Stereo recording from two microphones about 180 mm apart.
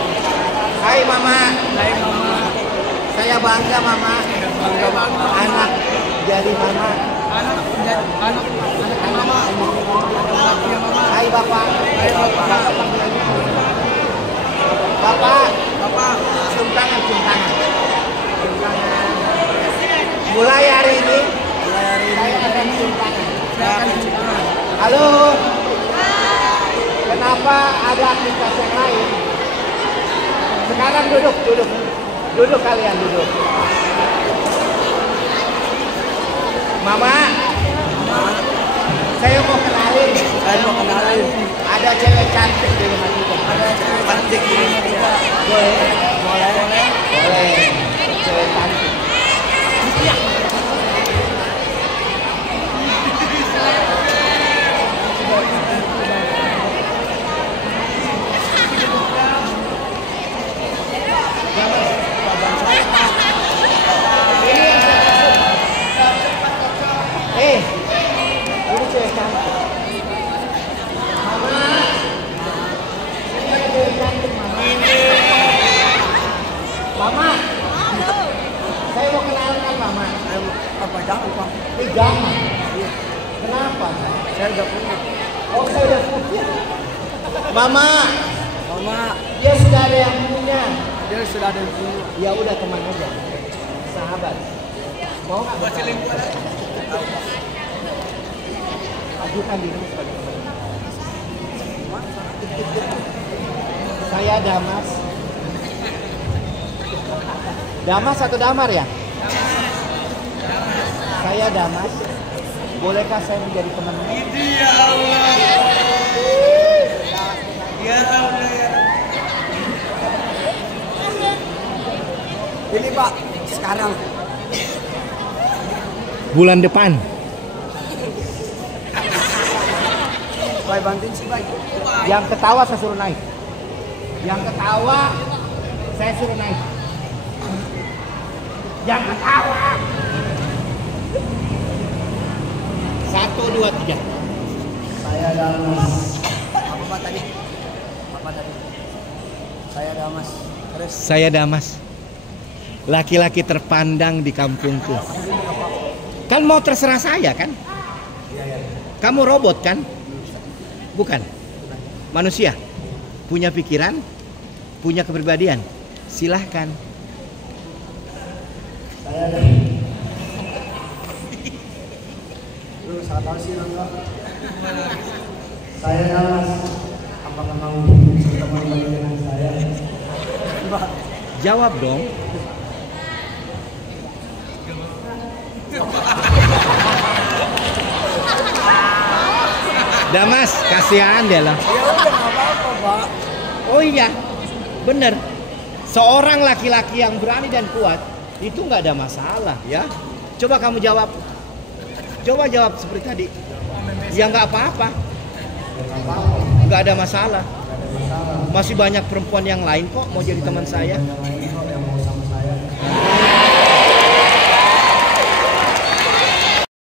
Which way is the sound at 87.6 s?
25° right (ahead or behind).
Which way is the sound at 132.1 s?
15° right (ahead or behind).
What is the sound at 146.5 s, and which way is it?
Music, 35° left (ahead or behind).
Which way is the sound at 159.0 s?
60° left (ahead or behind).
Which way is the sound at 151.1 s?
60° left (ahead or behind).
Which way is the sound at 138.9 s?
5° left (ahead or behind).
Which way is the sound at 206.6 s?
60° left (ahead or behind).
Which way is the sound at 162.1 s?
60° left (ahead or behind).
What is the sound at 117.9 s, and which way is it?
Speech, 60° left (ahead or behind).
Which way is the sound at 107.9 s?
25° right (ahead or behind).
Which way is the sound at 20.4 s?
15° right (ahead or behind).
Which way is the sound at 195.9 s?
40° left (ahead or behind).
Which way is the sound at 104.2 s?
30° right (ahead or behind).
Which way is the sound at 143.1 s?
40° left (ahead or behind).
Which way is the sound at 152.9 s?
45° left (ahead or behind).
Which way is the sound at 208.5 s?
55° left (ahead or behind).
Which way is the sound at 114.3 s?
65° left (ahead or behind).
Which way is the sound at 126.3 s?
45° right (ahead or behind).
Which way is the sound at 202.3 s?
55° left (ahead or behind).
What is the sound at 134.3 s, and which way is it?
Speech, 25° right (ahead or behind).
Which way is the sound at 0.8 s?
15° right (ahead or behind).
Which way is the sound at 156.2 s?
35° left (ahead or behind).